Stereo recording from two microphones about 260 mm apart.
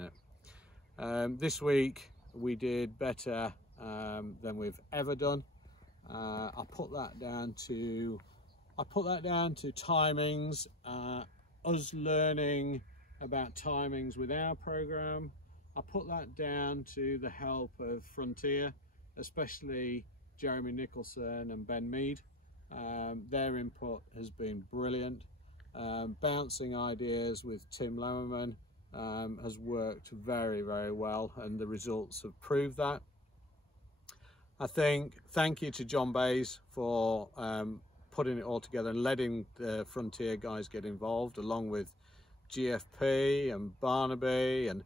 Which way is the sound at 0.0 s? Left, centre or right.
Centre.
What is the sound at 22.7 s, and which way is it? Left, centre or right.
Speech, left.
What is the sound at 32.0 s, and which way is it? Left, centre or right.
Speech, left.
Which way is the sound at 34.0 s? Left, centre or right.
Centre.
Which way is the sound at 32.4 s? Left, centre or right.
Centre.